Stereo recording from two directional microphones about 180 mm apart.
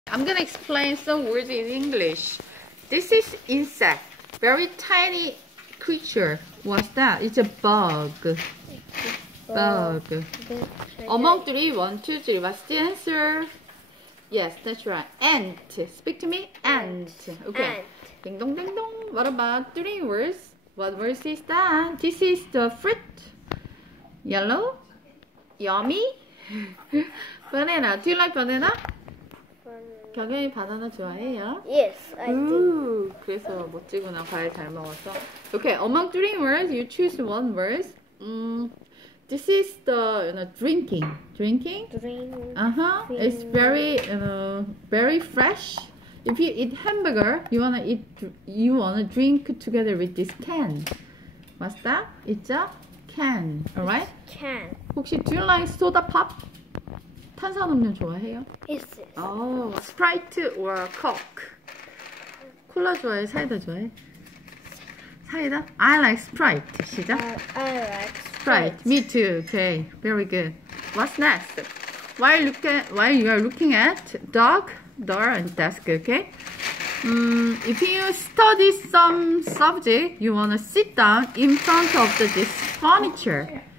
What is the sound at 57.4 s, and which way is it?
Speech, 20° right (ahead or behind).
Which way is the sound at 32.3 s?
25° right (ahead or behind).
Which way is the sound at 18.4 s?
20° right (ahead or behind).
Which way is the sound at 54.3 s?
5° right (ahead or behind).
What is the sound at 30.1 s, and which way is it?
Speech, 30° right (ahead or behind).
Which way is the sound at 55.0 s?
20° right (ahead or behind).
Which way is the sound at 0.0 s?
Centre (ahead or behind).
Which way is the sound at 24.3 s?
25° right (ahead or behind).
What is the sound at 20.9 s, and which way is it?
Speech, 25° right (ahead or behind).